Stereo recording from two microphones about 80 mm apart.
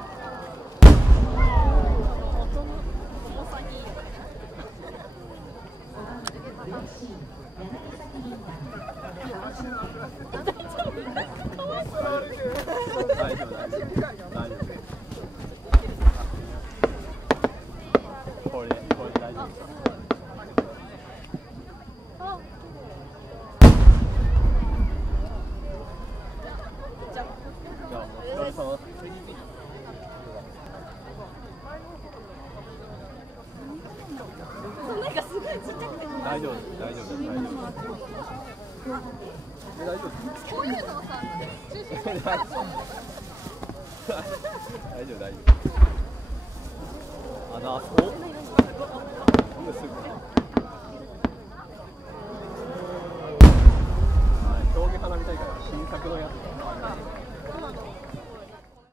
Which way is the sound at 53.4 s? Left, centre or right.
Centre.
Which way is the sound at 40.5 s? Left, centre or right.
Right.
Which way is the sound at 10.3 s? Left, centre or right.
Right.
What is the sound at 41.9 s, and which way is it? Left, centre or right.
Speech, right.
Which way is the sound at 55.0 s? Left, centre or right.
Right.